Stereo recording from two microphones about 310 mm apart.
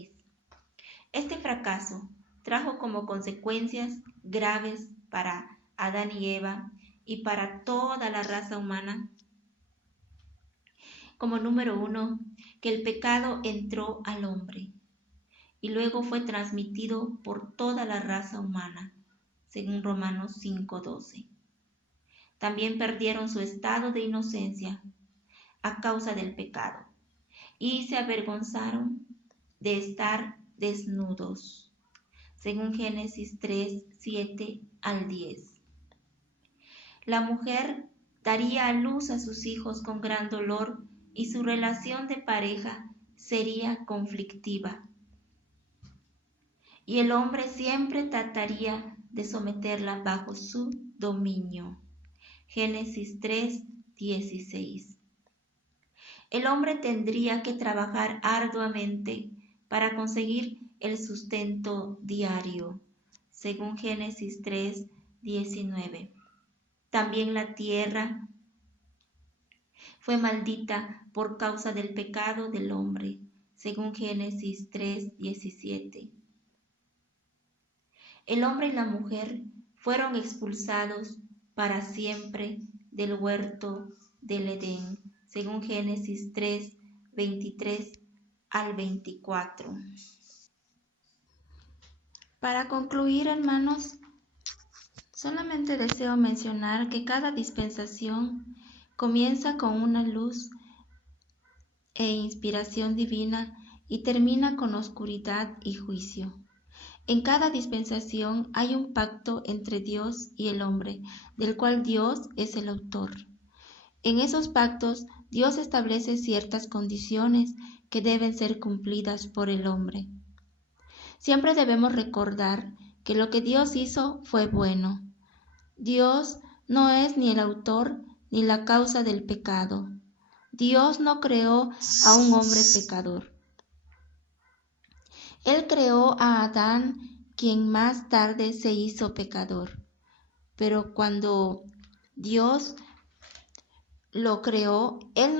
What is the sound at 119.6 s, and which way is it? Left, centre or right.
Speech, left.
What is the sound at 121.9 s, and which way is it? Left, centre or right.
Speech, left.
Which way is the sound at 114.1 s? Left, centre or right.
Left.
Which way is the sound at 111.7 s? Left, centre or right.
Centre.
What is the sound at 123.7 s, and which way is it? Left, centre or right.
Speech, left.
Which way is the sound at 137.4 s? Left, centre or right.
Left.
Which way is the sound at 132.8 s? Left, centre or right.
Left.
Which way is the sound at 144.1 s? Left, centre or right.
Centre.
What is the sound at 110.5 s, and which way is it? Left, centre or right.
Speech, left.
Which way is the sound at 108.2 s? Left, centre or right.
Left.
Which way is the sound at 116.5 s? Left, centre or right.
Left.